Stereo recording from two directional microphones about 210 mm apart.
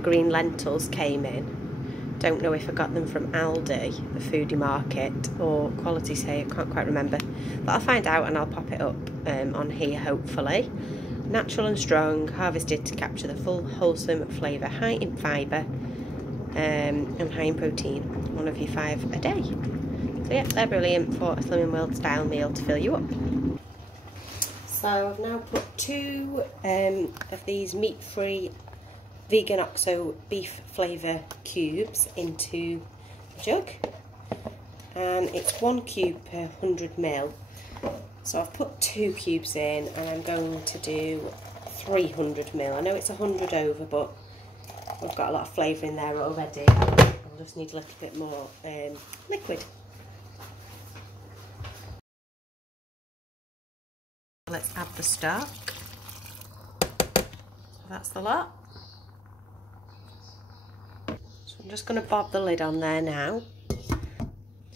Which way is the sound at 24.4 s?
35° left (ahead or behind).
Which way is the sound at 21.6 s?
5° left (ahead or behind).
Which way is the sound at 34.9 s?
30° left (ahead or behind).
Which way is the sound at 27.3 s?
30° left (ahead or behind).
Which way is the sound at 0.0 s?
Centre (ahead or behind).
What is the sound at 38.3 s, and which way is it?
Speech, 35° left (ahead or behind).